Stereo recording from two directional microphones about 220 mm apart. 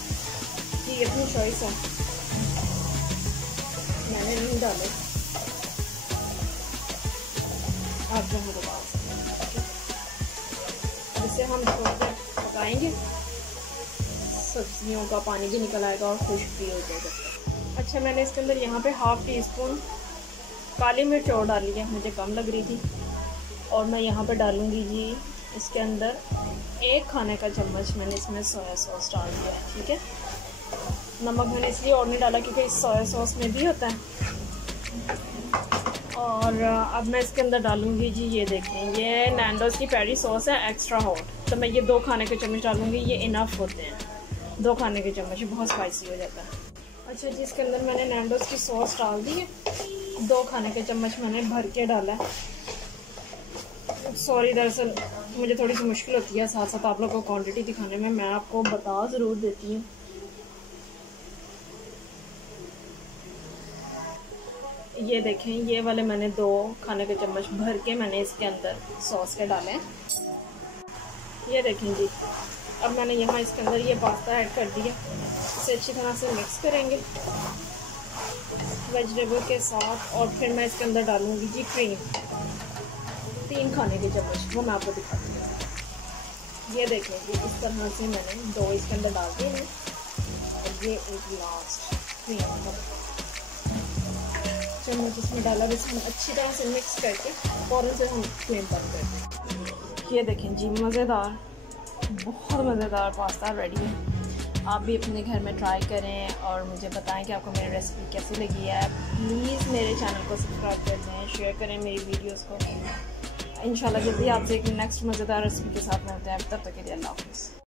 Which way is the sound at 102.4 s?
Centre (ahead or behind).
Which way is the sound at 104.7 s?
Centre (ahead or behind).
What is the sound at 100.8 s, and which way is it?
Music, centre (ahead or behind).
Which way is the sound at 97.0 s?
30° left (ahead or behind).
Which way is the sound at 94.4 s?
Centre (ahead or behind).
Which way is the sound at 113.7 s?
5° left (ahead or behind).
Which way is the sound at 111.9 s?
Centre (ahead or behind).